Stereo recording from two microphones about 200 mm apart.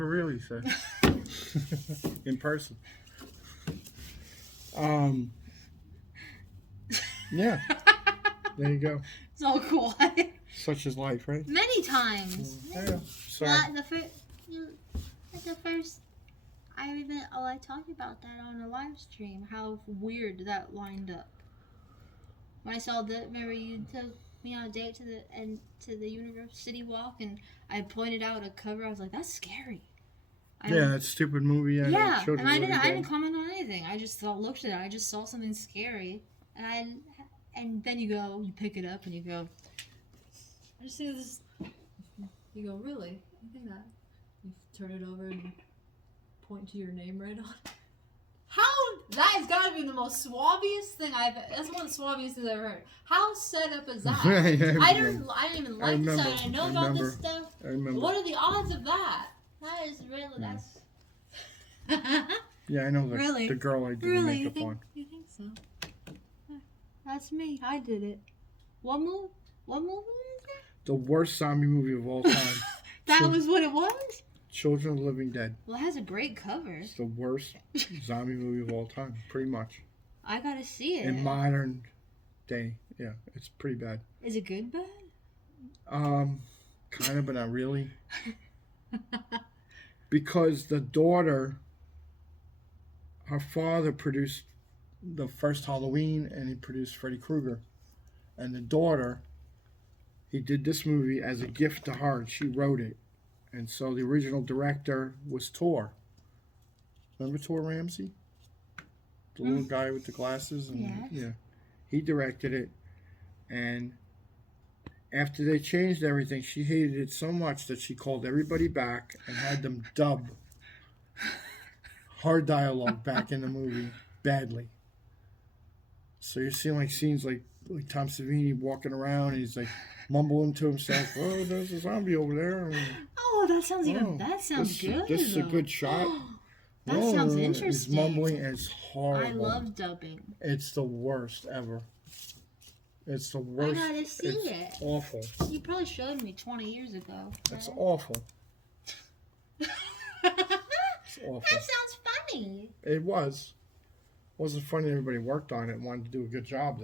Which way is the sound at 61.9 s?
45° right (ahead or behind).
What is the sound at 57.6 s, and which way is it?
Speech, 10° right (ahead or behind).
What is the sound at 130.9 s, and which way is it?
A woman's voice, 55° right (ahead or behind).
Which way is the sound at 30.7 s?
10° right (ahead or behind).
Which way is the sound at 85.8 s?
5° right (ahead or behind).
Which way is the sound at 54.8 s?
20° right (ahead or behind).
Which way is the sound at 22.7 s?
55° right (ahead or behind).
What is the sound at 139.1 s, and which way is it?
Speech, 60° right (ahead or behind).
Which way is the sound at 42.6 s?
20° right (ahead or behind).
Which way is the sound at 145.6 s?
50° right (ahead or behind).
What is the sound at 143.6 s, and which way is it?
Speech, 55° right (ahead or behind).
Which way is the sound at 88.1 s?
50° right (ahead or behind).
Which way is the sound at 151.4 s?
60° right (ahead or behind).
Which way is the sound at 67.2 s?
45° right (ahead or behind).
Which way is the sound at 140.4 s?
15° right (ahead or behind).